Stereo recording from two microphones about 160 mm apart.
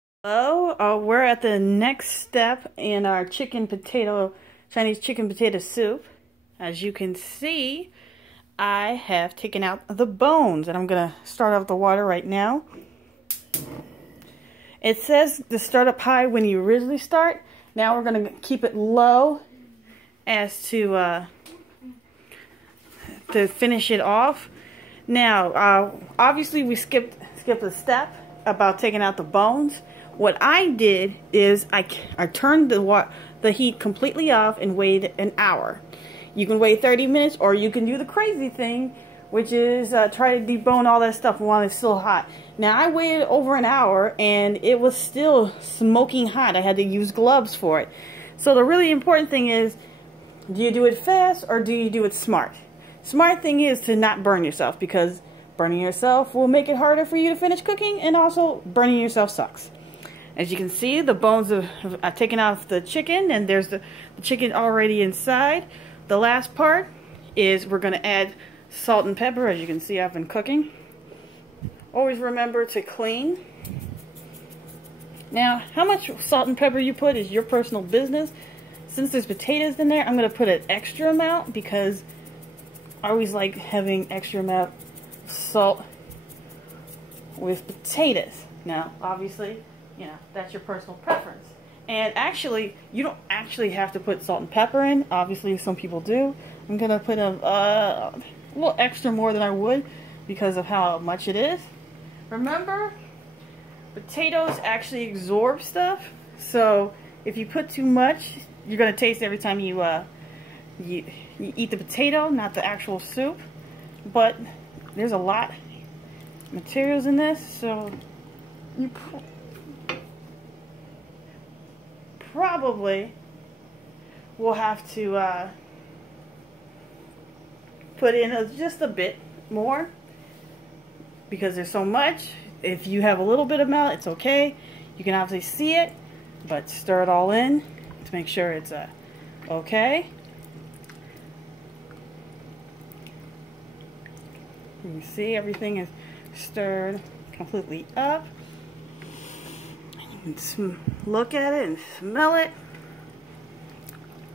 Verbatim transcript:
Hello, uh, we're at the next step in our chicken potato, Chinese chicken potato soup. As you can see, I have taken out the bones, and I'm going to start off the water right now. It says to start up high when you originally start. Now we're going to keep it low as to uh, to finish it off. Now, uh, obviously we skipped skipped a step about taking out the bones. What I did is I, I turned the wa the heat completely off and waited an hour. You can wait thirty minutes, or you can do the crazy thing, which is uh, try to debone all that stuff while it's still hot. Now, I waited over an hour, and it was still smoking hot. I had to use gloves for it. So the really important thing is, do you do it fast, or do you do it smart? Smart thing is to not burn yourself, because burning yourself will make it harder for you to finish cooking, and also burning yourself sucks. As you can see, the bones have, I've taken off the chicken, and there's the, the chicken already inside. The last part is we're going to add salt and pepper. As you can see, I've been cooking. Always remember to clean. Now, how much salt and pepper you put is your personal business. Since there's potatoes in there, I'm going to put an extra amount because I always like having extra amount of salt with potatoes. Now, obviously, you know, that's your personal preference. And actually, you don't actually have to put salt and pepper in. Obviously, some people do. I'm going to put a, uh, a little extra more than I would because of how much it is. Remember, potatoes actually absorb stuff. So, if you put too much, you're going to taste every time you, uh, you, you eat the potato, not the actual soup. But there's a lot of materials in this, so you probably will have to uh, put in a, just a bit more because there's so much. If you have a little bit of amount, it's okay. You can obviously see it, but stir it all in to make sure it's uh, okay. You see everything is stirred completely up. You can look at it and smell it.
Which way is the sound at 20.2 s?
Centre (ahead or behind).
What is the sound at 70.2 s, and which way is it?
Speech, 80° left.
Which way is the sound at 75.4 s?
15° left (ahead or behind).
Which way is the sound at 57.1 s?
25° left (ahead or behind).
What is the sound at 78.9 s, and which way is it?
Speech, 15° left (ahead or behind).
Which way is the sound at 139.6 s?
85° left.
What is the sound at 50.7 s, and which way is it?
A woman's voice, 30° left (ahead or behind).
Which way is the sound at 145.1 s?
90° left.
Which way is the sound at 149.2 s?
45° left (ahead or behind).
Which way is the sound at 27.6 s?
10° left (ahead or behind).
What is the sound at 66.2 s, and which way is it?
A woman's voice, 5° right (ahead or behind).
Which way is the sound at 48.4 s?
10° left (ahead or behind).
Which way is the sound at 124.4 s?
5° left (ahead or behind).